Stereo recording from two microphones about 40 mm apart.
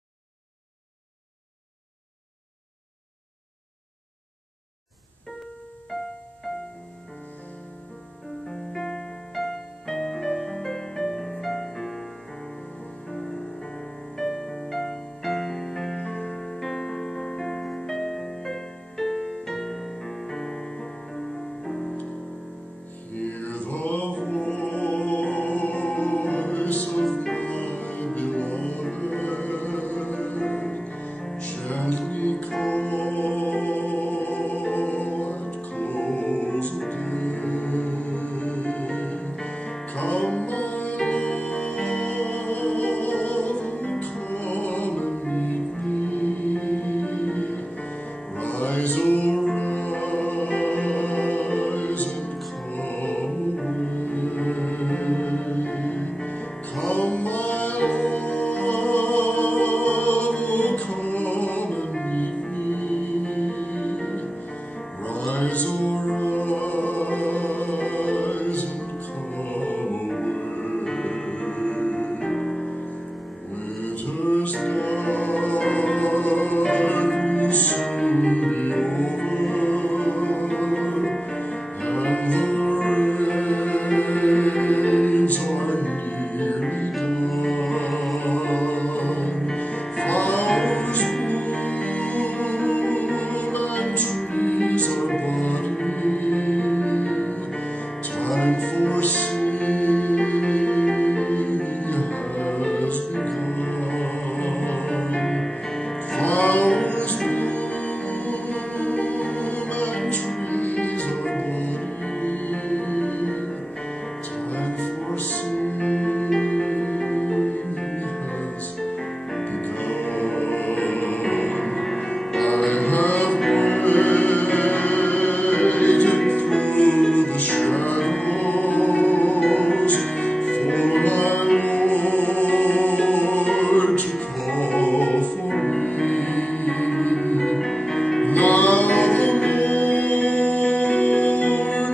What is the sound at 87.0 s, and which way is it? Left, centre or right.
Music, left.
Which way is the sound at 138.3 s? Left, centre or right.
Left.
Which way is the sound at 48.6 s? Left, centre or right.
Left.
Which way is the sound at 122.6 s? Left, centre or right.
Left.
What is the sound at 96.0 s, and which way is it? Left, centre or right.
Music, left.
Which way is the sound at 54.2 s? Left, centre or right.
Left.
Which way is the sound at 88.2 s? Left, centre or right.
Left.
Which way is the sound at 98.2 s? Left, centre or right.
Left.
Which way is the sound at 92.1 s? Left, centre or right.
Left.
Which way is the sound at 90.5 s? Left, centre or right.
Centre.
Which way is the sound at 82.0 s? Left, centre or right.
Left.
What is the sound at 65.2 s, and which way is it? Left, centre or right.
Music, left.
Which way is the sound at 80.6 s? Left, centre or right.
Centre.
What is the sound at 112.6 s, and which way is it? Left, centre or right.
Music, left.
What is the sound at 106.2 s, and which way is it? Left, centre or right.
Music, left.